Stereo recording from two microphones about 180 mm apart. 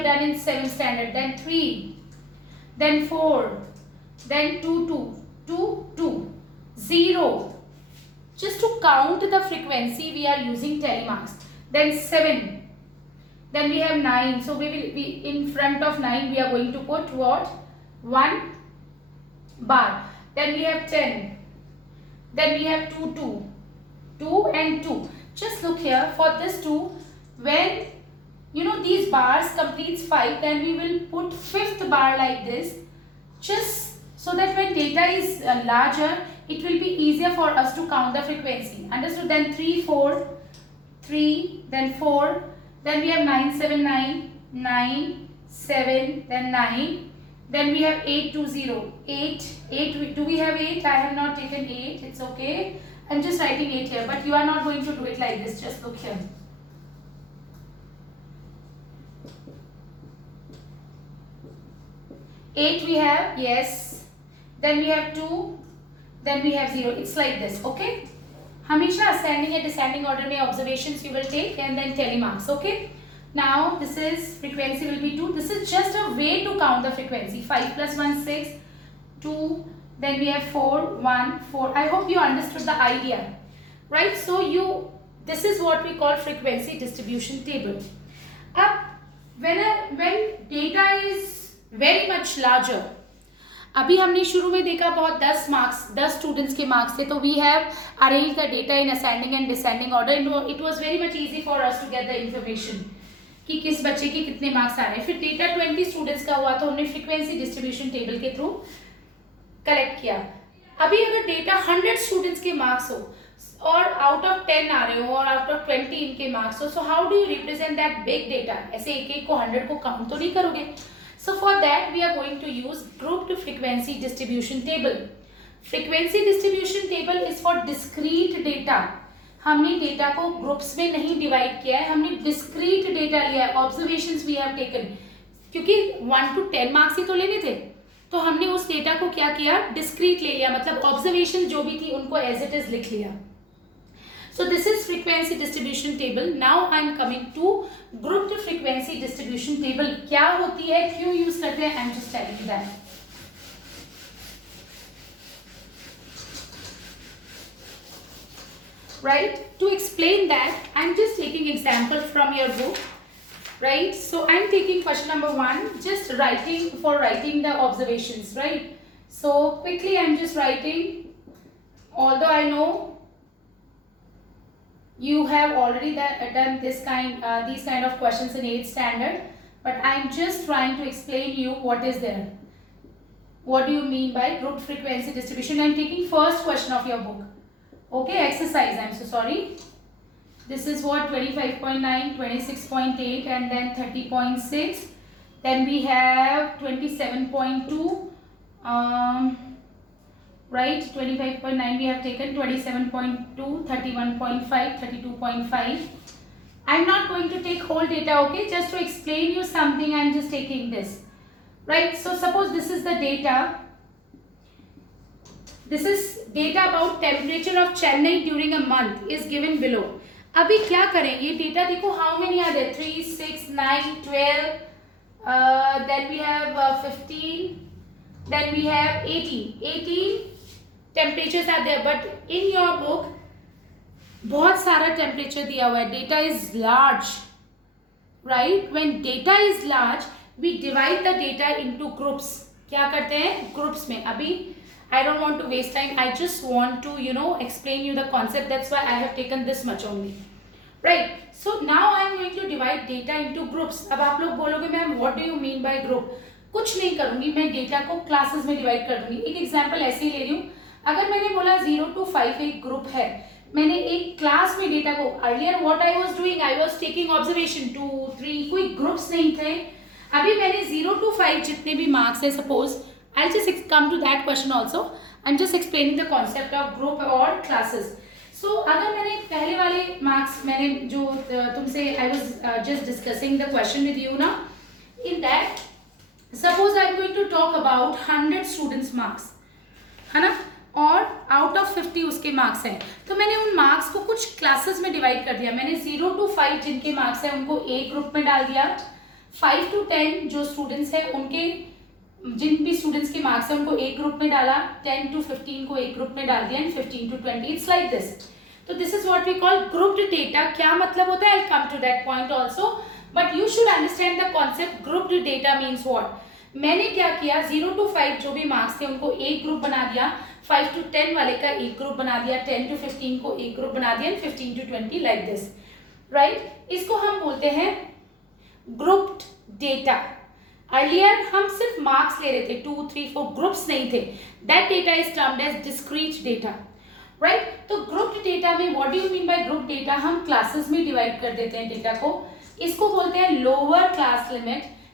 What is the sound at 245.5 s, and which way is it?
A woman's voice, 35° right (ahead or behind).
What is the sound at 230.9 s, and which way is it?
A woman's voice, 40° right (ahead or behind).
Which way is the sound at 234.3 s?
35° right (ahead or behind).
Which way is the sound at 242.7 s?
35° right (ahead or behind).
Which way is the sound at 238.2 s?
30° right (ahead or behind).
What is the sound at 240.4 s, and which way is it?
A woman's voice, 45° right (ahead or behind).